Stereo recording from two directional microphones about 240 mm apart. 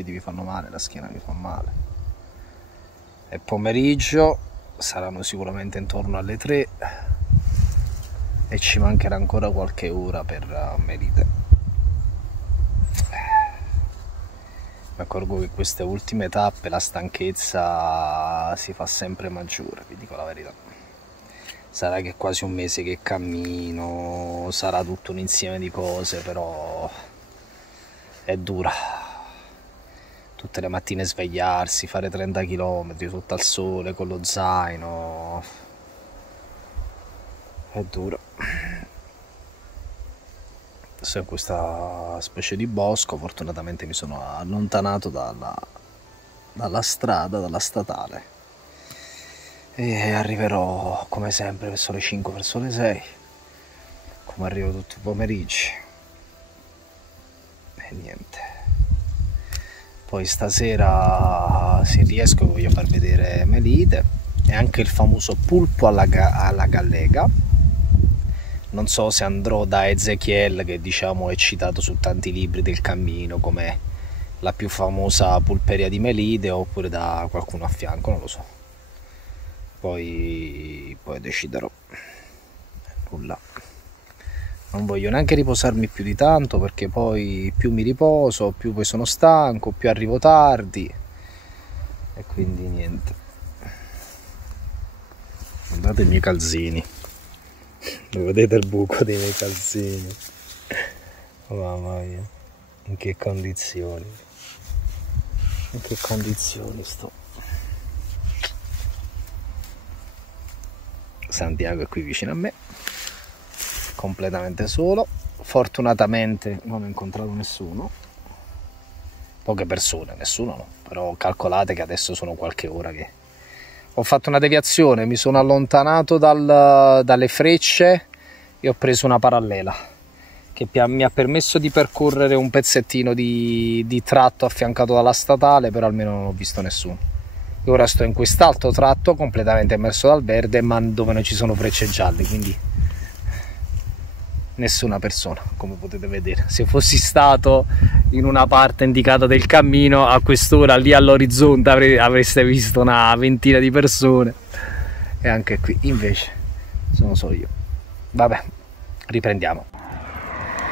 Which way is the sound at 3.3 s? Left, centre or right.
Centre.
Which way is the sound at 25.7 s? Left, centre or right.
Centre.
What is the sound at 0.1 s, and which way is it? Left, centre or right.
Speech, centre.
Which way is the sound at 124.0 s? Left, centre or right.
Centre.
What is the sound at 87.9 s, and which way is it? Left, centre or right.
Speech, centre.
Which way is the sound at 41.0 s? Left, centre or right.
Centre.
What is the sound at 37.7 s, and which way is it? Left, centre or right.
Speech, centre.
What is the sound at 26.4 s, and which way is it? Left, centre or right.
Speech, centre.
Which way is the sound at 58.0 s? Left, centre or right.
Centre.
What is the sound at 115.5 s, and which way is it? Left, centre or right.
Speech, centre.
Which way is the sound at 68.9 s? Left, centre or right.
Centre.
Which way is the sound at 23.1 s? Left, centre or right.
Centre.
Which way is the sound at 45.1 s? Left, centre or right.
Centre.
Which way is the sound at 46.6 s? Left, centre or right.
Centre.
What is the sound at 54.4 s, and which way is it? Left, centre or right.
Speech, centre.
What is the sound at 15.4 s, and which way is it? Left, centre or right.
Speech, centre.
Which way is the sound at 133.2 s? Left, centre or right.
Left.